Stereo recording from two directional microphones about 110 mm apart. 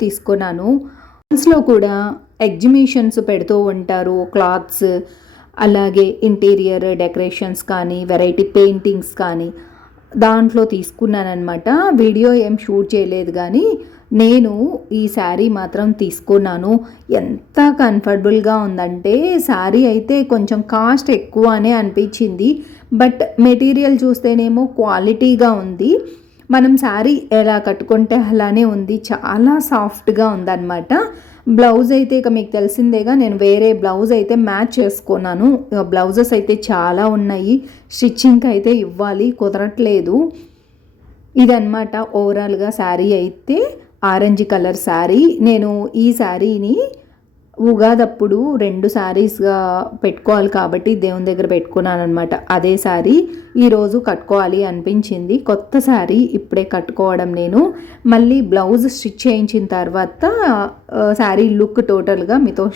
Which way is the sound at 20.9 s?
40° left (ahead or behind).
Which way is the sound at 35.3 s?
20° left (ahead or behind).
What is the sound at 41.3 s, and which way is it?
A woman's voice, 35° left (ahead or behind).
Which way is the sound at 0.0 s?
35° left (ahead or behind).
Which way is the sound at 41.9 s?
30° left (ahead or behind).